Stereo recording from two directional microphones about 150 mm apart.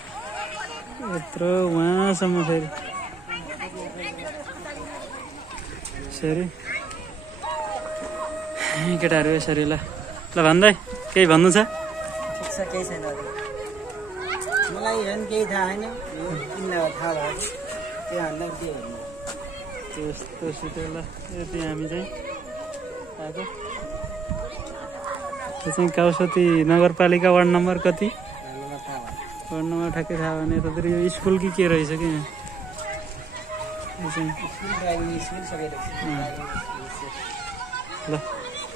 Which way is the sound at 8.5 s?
Centre (ahead or behind).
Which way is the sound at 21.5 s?
10° right (ahead or behind).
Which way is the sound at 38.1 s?
10° left (ahead or behind).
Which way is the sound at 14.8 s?
5° left (ahead or behind).